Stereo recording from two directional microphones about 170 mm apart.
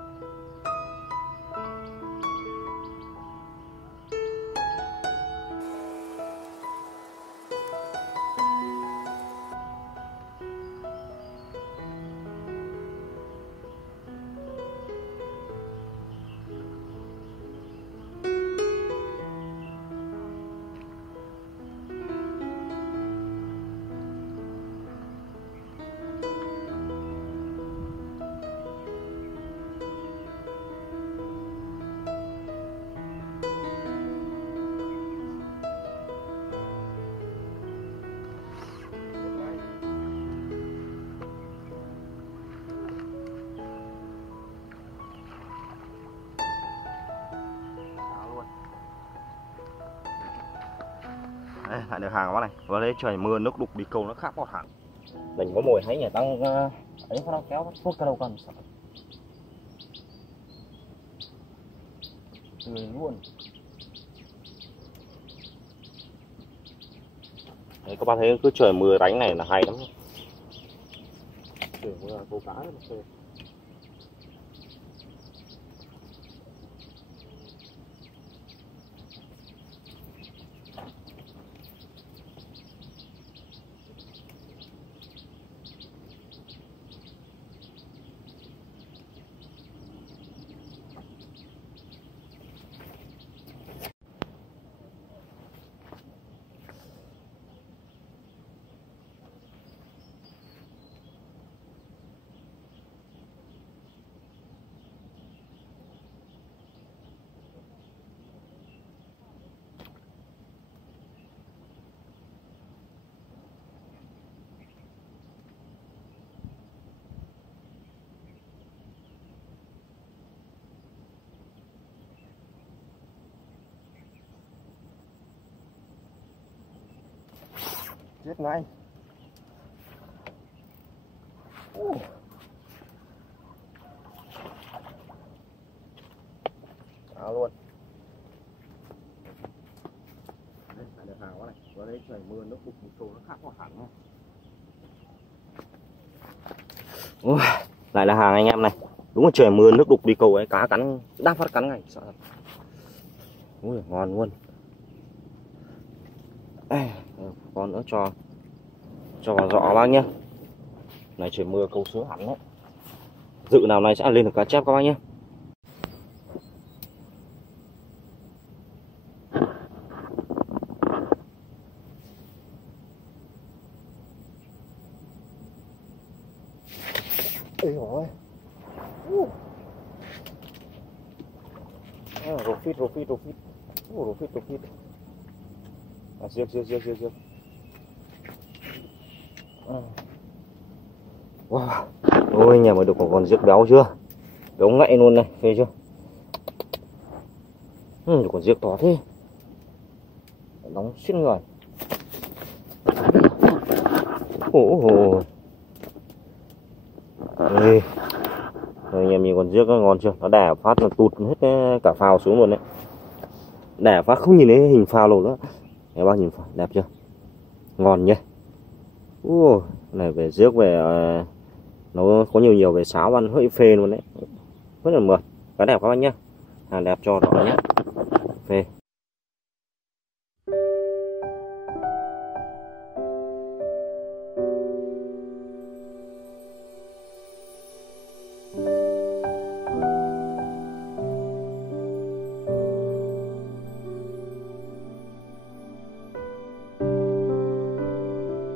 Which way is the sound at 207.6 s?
20° left (ahead or behind).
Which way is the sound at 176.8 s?
50° left (ahead or behind).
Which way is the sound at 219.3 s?
20° left (ahead or behind).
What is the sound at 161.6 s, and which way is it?
Speech, 15° right (ahead or behind).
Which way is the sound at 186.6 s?
55° left (ahead or behind).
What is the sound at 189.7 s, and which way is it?
Speech, 45° left (ahead or behind).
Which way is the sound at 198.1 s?
30° left (ahead or behind).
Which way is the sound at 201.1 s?
20° left (ahead or behind).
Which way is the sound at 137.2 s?
10° left (ahead or behind).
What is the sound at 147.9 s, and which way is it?
Speech, 5° right (ahead or behind).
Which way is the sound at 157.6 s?
5° left (ahead or behind).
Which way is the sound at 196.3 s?
30° left (ahead or behind).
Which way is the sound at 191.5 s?
20° left (ahead or behind).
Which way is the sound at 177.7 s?
35° left (ahead or behind).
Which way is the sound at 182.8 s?
20° left (ahead or behind).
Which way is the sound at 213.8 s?
20° left (ahead or behind).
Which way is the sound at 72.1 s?
20° left (ahead or behind).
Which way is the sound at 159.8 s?
15° right (ahead or behind).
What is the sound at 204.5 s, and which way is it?
Speech, 10° right (ahead or behind).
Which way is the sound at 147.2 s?
5° left (ahead or behind).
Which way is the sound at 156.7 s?
10° right (ahead or behind).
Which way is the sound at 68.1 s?
5° left (ahead or behind).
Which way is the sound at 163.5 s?
45° right (ahead or behind).